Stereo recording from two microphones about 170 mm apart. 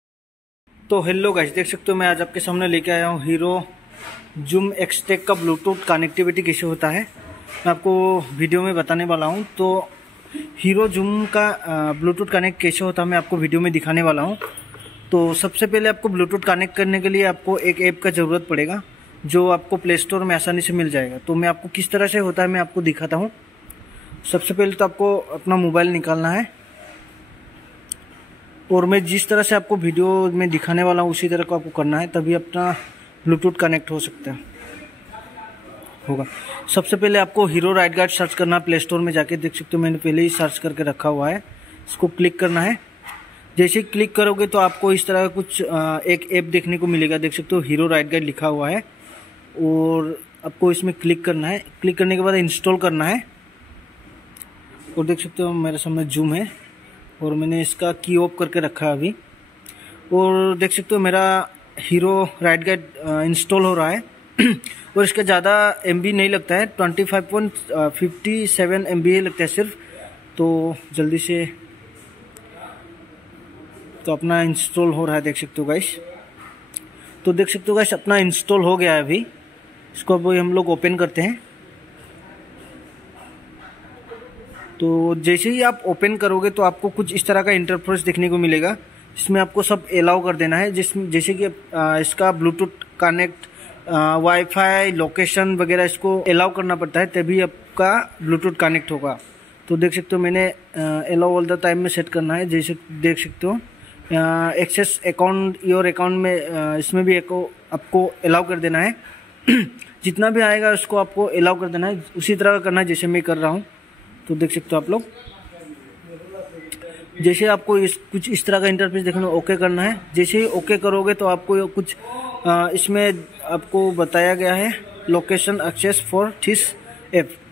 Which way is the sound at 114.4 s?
5° right (ahead or behind).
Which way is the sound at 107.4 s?
10° left (ahead or behind).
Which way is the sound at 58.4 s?
15° right (ahead or behind).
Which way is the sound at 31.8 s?
15° right (ahead or behind).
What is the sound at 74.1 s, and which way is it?
Speech, 5° right (ahead or behind).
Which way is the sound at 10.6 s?
Centre (ahead or behind).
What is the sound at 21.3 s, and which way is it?
Speech, 5° right (ahead or behind).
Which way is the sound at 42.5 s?
10° right (ahead or behind).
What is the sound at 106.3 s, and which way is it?
Speech, 10° right (ahead or behind).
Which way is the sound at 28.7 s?
15° right (ahead or behind).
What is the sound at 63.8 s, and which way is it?
A man's voice, 5° right (ahead or behind).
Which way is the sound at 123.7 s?
15° left (ahead or behind).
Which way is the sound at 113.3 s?
10° left (ahead or behind).